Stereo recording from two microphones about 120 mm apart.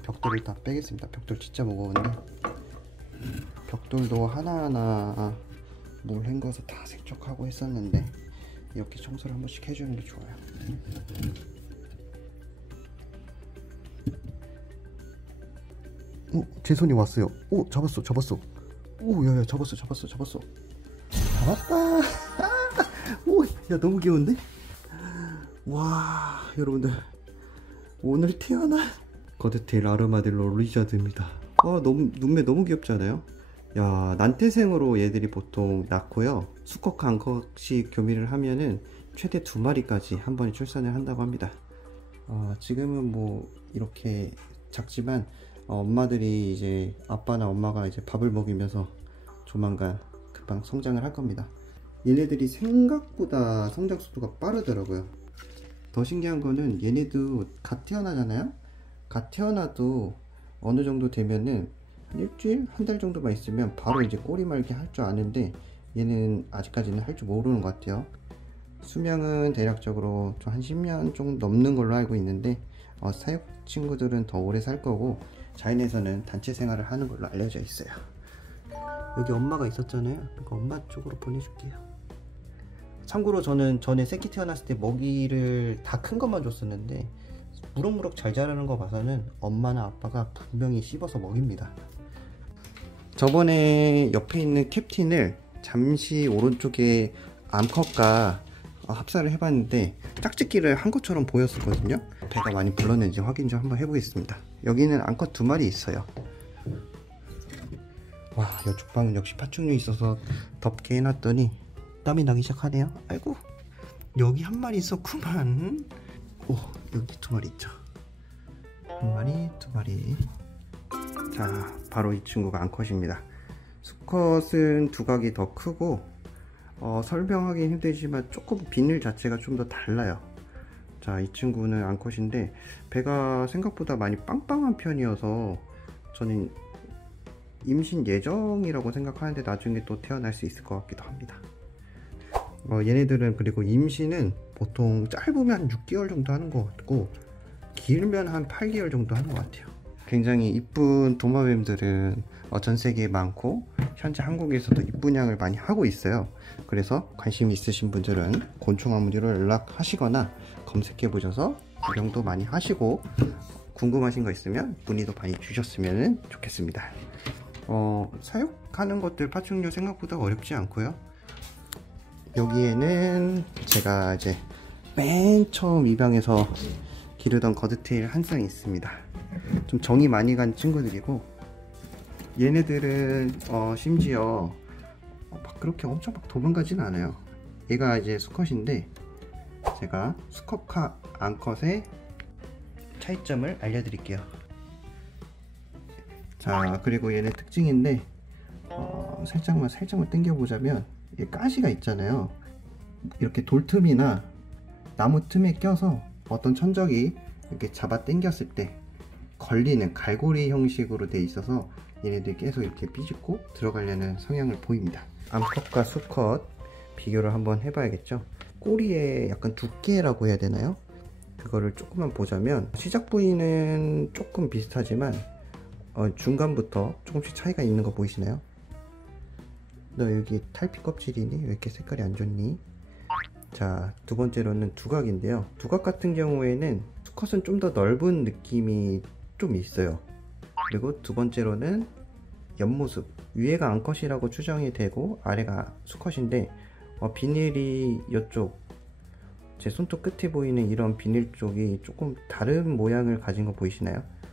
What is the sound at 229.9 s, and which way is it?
Speech, 40° right (ahead or behind).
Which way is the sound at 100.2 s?
5° right (ahead or behind).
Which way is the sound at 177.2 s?
40° right (ahead or behind).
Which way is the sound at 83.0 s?
35° right (ahead or behind).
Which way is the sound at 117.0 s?
35° right (ahead or behind).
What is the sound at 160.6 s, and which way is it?
Speech, 60° right (ahead or behind).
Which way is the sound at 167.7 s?
40° left (ahead or behind).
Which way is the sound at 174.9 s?
60° right (ahead or behind).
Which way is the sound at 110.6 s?
20° right (ahead or behind).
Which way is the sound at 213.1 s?
Centre (ahead or behind).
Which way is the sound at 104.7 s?
35° right (ahead or behind).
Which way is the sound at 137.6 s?
20° left (ahead or behind).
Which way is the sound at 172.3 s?
30° right (ahead or behind).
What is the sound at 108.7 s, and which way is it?
Speech, 70° right (ahead or behind).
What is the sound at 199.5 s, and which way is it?
Speech, 20° right (ahead or behind).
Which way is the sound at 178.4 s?
20° left (ahead or behind).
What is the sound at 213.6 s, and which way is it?
Speech, 15° right (ahead or behind).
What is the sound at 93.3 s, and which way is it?
Speech, 50° right (ahead or behind).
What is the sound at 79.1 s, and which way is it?
Speech, 40° right (ahead or behind).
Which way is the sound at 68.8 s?
55° right (ahead or behind).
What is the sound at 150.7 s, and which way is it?
Speech, 30° right (ahead or behind).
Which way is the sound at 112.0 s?
70° right (ahead or behind).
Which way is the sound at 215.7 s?
15° right (ahead or behind).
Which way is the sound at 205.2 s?
30° right (ahead or behind).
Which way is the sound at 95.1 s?
30° right (ahead or behind).